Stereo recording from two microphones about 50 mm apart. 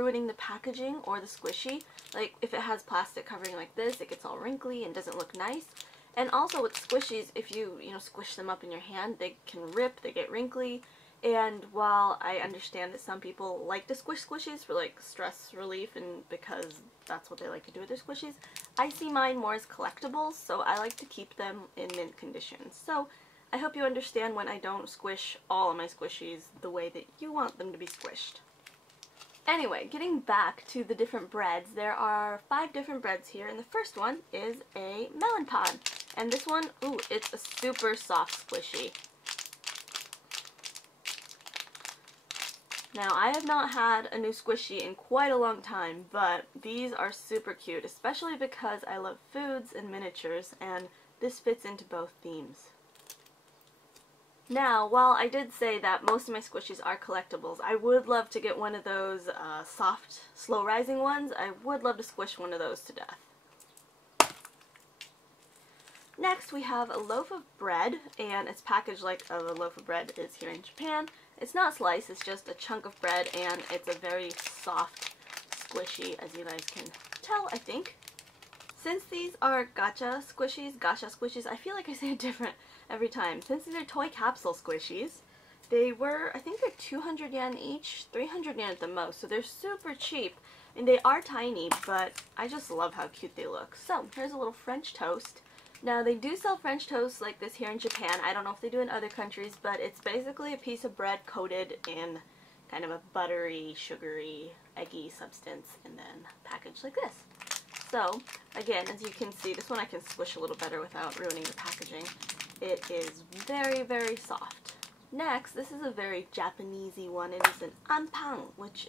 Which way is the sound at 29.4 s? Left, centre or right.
Left.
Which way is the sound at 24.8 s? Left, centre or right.
Left.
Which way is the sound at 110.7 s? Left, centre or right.
Left.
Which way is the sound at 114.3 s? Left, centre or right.
Centre.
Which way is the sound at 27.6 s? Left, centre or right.
Left.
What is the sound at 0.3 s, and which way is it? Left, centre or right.
Speech, left.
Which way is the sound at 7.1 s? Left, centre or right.
Left.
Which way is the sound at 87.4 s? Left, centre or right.
Left.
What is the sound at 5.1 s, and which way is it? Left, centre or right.
Speech, centre.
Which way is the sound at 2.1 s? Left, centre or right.
Left.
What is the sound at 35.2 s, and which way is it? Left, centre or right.
Speech, centre.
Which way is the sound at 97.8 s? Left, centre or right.
Centre.